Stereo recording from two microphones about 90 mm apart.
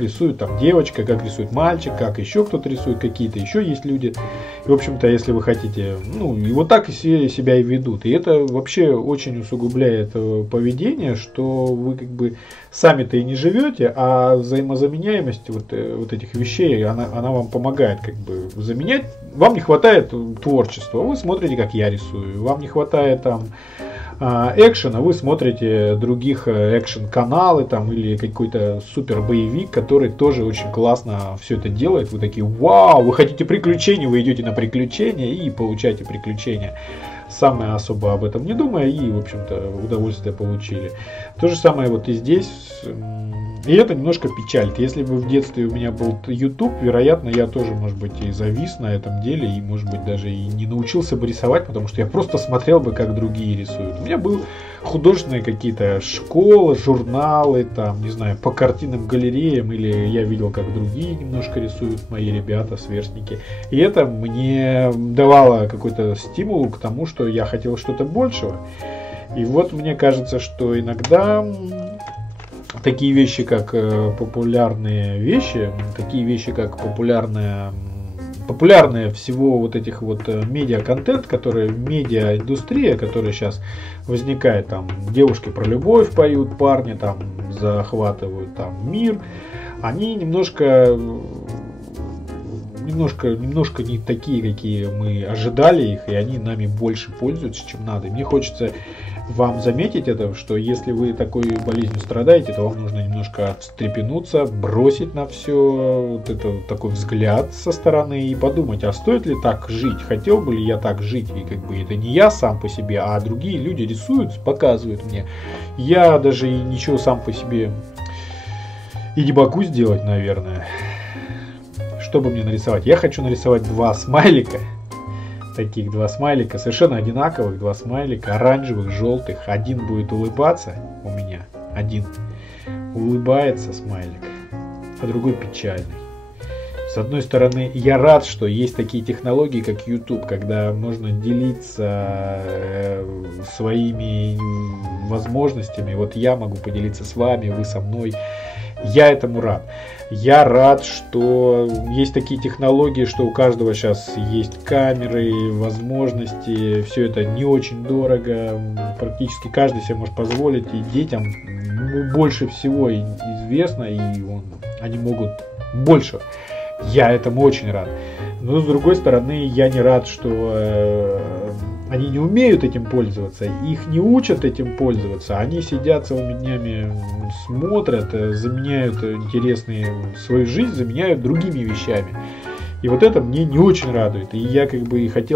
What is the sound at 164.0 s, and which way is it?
Speech, centre (ahead or behind).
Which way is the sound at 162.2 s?
15° right (ahead or behind).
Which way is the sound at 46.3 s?
5° right (ahead or behind).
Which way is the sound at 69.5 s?
10° right (ahead or behind).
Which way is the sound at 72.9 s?
5° right (ahead or behind).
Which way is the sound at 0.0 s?
5° right (ahead or behind).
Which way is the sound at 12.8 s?
15° right (ahead or behind).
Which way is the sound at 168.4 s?
15° right (ahead or behind).